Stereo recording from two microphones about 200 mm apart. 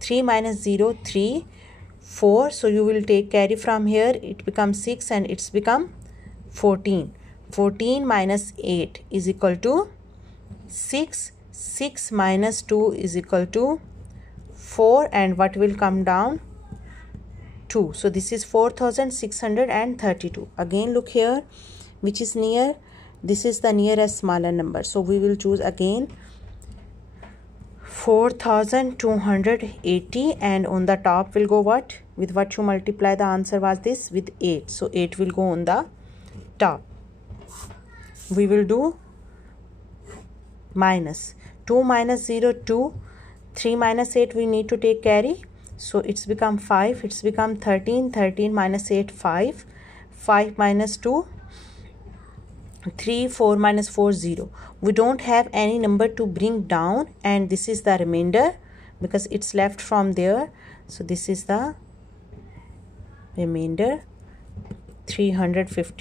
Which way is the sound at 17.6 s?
Centre (ahead or behind).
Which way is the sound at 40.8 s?
5° left (ahead or behind).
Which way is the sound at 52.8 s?
5° left (ahead or behind).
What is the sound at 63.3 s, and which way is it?
Speech, centre (ahead or behind).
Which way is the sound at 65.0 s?
Centre (ahead or behind).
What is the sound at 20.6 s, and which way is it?
Speech, 15° left (ahead or behind).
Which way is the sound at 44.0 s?
5° left (ahead or behind).